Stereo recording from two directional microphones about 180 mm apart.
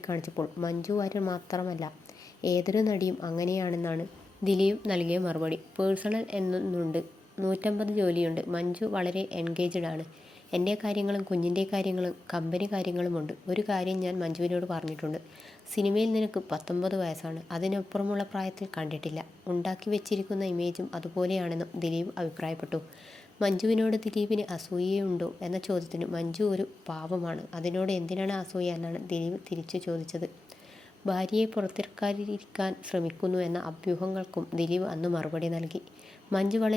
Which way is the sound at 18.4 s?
Centre (ahead or behind).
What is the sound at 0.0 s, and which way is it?
A woman's voice, 15° left (ahead or behind).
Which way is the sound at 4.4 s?
5° right (ahead or behind).